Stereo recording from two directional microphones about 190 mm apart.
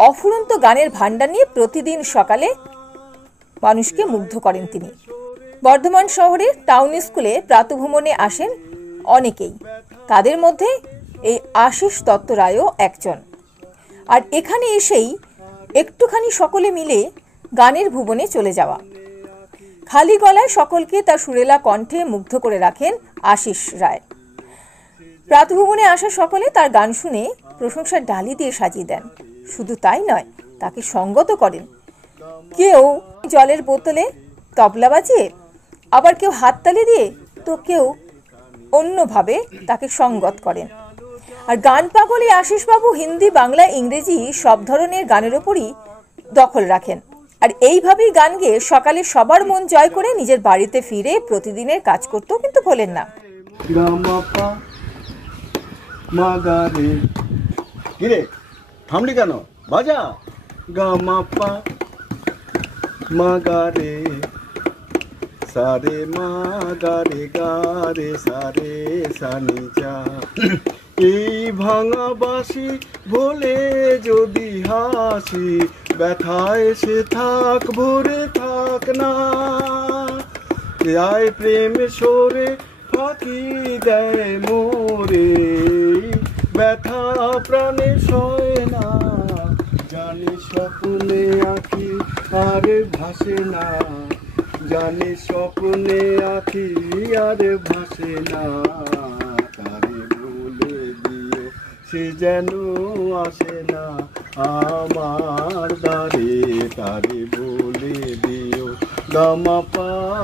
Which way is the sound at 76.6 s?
15° left (ahead or behind).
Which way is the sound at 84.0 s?
35° left (ahead or behind).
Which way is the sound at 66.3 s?
Centre (ahead or behind).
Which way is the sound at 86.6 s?
5° left (ahead or behind).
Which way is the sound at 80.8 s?
Centre (ahead or behind).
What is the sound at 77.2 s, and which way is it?
Music, 20° left (ahead or behind).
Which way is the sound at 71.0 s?
Centre (ahead or behind).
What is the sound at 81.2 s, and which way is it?
Music, 20° left (ahead or behind).